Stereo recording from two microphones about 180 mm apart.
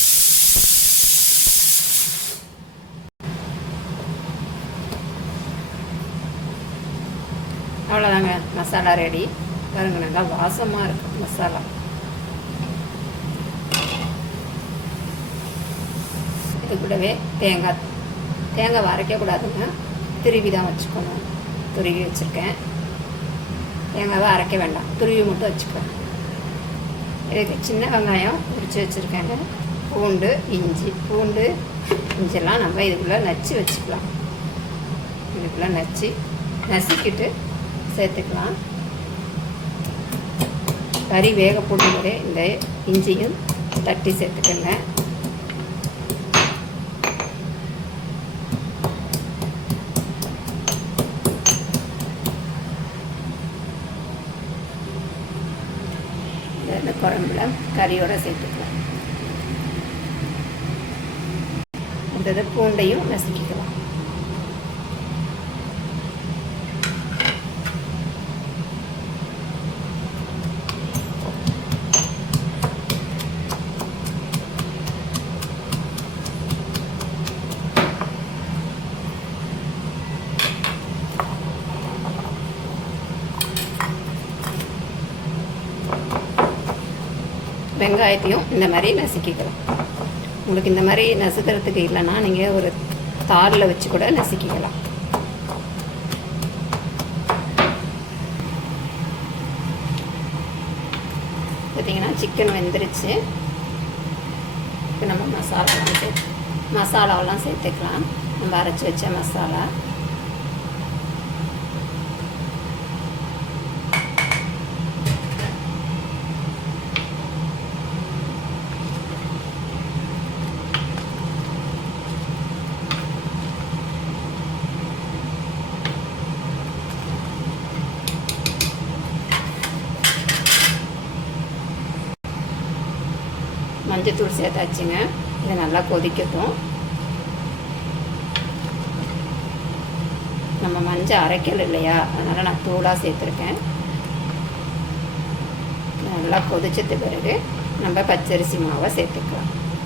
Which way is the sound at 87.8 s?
45° left (ahead or behind).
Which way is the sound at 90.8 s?
45° left (ahead or behind).